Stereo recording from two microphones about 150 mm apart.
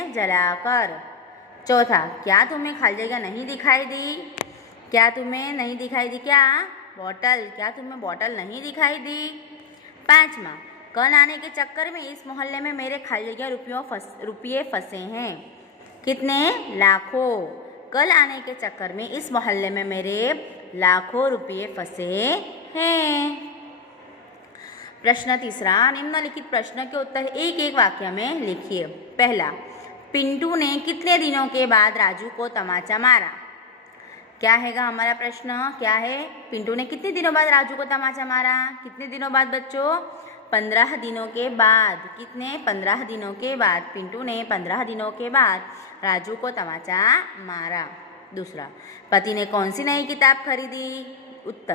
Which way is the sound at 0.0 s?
20° left (ahead or behind).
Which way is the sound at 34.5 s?
20° left (ahead or behind).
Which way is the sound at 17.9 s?
25° left (ahead or behind).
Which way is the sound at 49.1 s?
25° left (ahead or behind).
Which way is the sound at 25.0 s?
30° left (ahead or behind).